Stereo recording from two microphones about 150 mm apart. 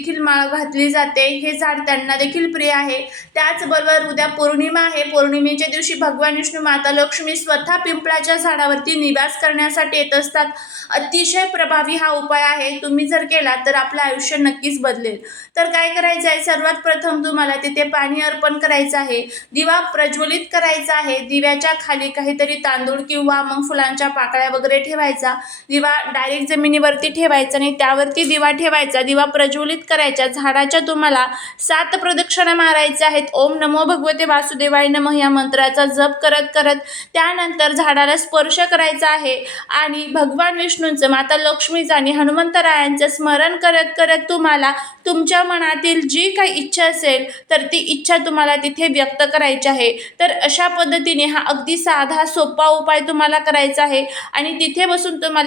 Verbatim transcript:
देखील माळ घातली जाते. हे झाड त्यांना देखील प्रिय आहे. त्याचबरोबर उद्या पौर्णिमा आहे. पौर्णिमेच्या दिवशी भगवान विष्णू माता लक्ष्मी स्वतः पिंपळाच्या झाडावरती निवास करण्यासाठी येत असतात. अतिशय प्रभावी हा उपाय आहे. तुम्ही जर केला तर आपलं आयुष्य नक्कीच बदलेल. तर काय करायचं आहे, सर्वात प्रथम तुम्हाला तिथे पाणी अर्पण करायचं आहे. दिवा प्रज्वलित करायचा आहे. दिव्याच्या खाली काहीतरी तांदूळ किंवा मग फुलांच्या पाकळ्या वगैरे ठेवायचा. दिवा डायरेक्ट जमिनीवरती ठेवायचा आणि त्यावरती दिवा ठेवायचा. दिवा प्रज्वलित करायच्या. झाडाच्या तुम्हाला सात प्रदक्षिणा मारायच्या आहेत. ओम नमो भगवते वासुदेवाय नमः या मंत्राचा जप करत करत त्यानंतर झाडाला स्पर्श करायचा आहे आणि भगवान विष्णूंचं, माता लक्ष्मीचं आणि हनुमंतरायांचं स्मरण करत करत तुम्हाला तुमच्या मनातील जी काही इच्छा असेल तर ती इच्छा तुम्हाला तिथे व्यक्त करायची आहे. तर अशा पद्धतीने हा अगदी साधा सोपा उपाय तुम्हाला करायचा आहे आणि तिथे बसून तुम्हाला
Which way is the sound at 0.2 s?
25° left (ahead or behind).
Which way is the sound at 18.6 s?
25° left (ahead or behind).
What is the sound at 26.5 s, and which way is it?
A woman's voice, centre (ahead or behind).